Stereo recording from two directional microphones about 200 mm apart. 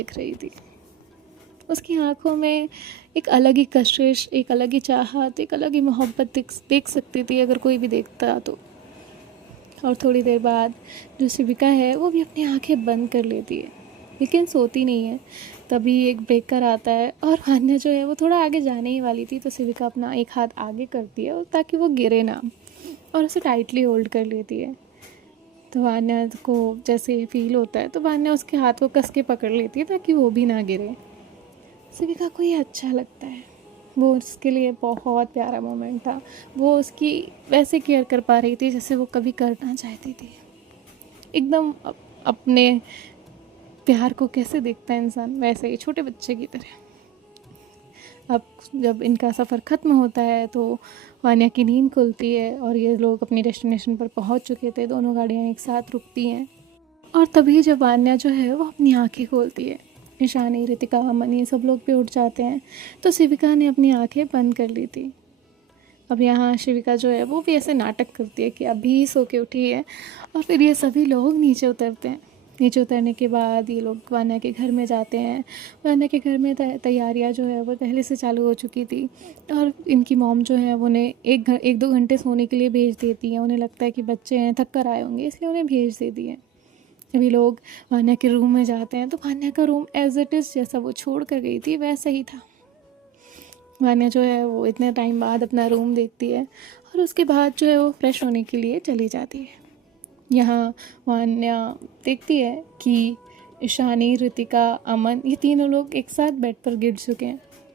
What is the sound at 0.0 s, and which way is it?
A woman's voice, 50° right (ahead or behind).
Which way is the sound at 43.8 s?
50° right (ahead or behind).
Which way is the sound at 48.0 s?
45° right (ahead or behind).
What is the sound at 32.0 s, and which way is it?
Speech, 45° right (ahead or behind).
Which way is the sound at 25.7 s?
45° right (ahead or behind).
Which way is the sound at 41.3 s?
45° right (ahead or behind).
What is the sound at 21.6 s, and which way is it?
Speech, 45° right (ahead or behind).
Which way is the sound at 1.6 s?
50° right (ahead or behind).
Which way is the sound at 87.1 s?
45° right (ahead or behind).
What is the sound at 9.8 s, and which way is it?
A woman's voice, 50° right (ahead or behind).